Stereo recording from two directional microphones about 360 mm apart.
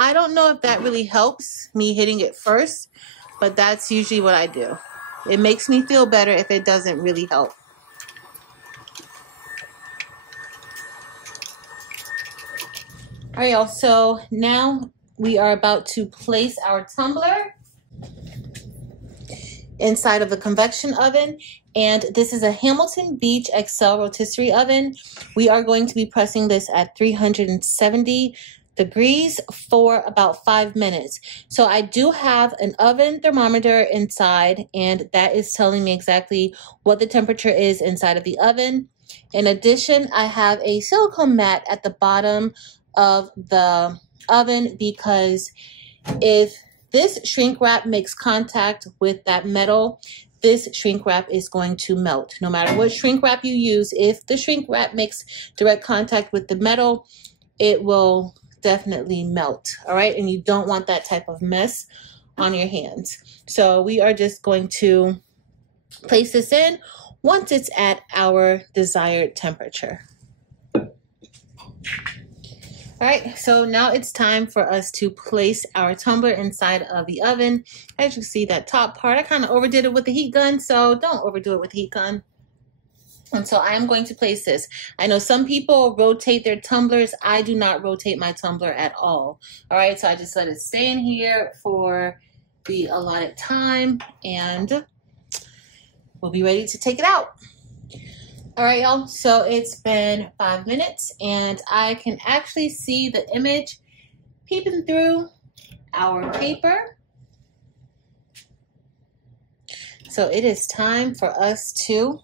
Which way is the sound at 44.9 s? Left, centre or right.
Centre.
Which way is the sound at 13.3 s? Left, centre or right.
Centre.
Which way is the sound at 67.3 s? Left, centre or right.
Centre.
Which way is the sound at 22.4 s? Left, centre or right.
Centre.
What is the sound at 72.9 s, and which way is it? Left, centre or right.
A woman's voice, centre.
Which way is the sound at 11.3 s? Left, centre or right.
Centre.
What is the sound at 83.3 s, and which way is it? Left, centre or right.
A woman's voice, right.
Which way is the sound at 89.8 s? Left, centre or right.
Right.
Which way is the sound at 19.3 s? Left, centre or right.
Centre.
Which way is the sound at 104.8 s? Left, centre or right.
Right.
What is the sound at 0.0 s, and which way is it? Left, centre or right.
A man's voice, right.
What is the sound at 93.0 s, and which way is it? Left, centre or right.
A woman's voice, right.